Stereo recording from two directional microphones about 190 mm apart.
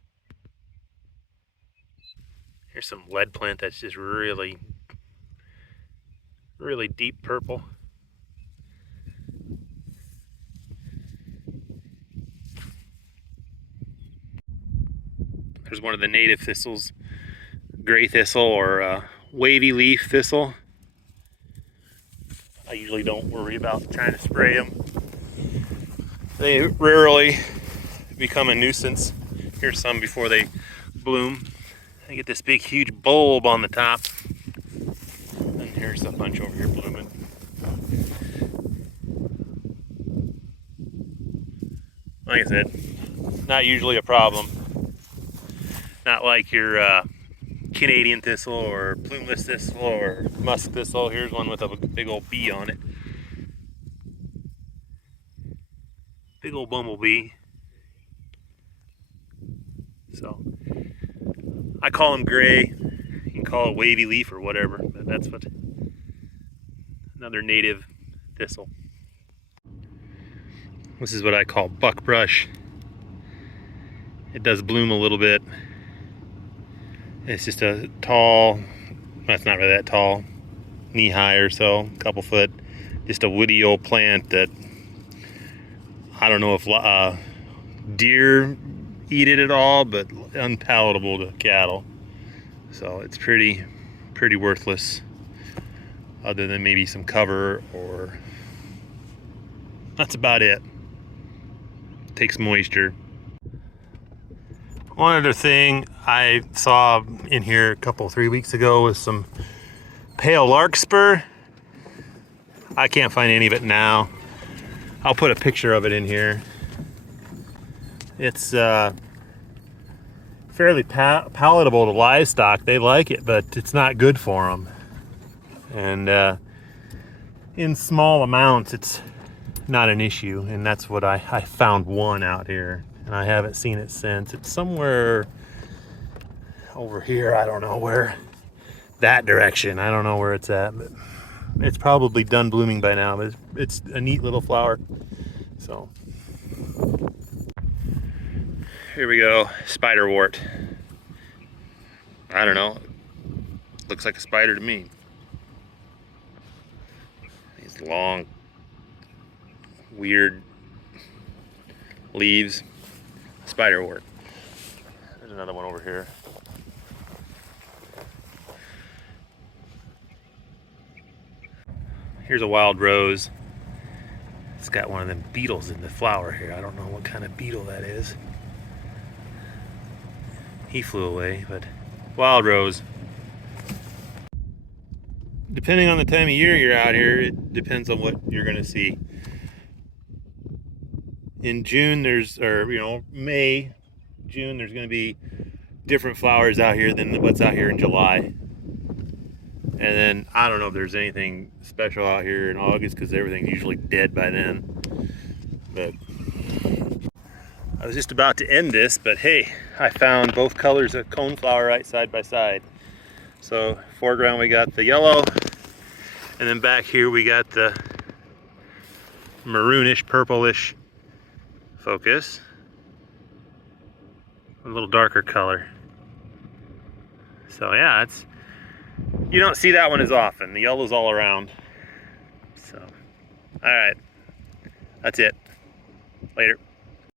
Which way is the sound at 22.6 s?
5° left (ahead or behind).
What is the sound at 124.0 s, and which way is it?
Speech, 5° left (ahead or behind).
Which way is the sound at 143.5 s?
Centre (ahead or behind).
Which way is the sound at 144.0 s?
15° right (ahead or behind).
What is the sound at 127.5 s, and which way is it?
Speech, 5° left (ahead or behind).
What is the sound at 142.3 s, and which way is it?
Speech, 20° right (ahead or behind).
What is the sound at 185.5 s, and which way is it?
Speech, 65° right (ahead or behind).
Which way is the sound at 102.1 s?
10° right (ahead or behind).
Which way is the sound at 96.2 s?
20° right (ahead or behind).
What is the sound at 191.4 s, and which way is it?
Speech, 65° right (ahead or behind).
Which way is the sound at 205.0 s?
60° right (ahead or behind).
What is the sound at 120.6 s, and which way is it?
Speech, 10° left (ahead or behind).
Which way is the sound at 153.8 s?
15° right (ahead or behind).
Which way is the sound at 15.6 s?
5° right (ahead or behind).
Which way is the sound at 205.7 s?
40° right (ahead or behind).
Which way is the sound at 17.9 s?
5° right (ahead or behind).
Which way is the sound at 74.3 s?
10° right (ahead or behind).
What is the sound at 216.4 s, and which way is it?
Speech, 20° right (ahead or behind).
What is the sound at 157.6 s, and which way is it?
Speech, 10° right (ahead or behind).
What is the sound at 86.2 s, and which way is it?
Speech, 25° right (ahead or behind).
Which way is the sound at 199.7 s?
65° right (ahead or behind).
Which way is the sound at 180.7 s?
10° right (ahead or behind).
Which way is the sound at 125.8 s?
10° right (ahead or behind).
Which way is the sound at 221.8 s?
15° right (ahead or behind).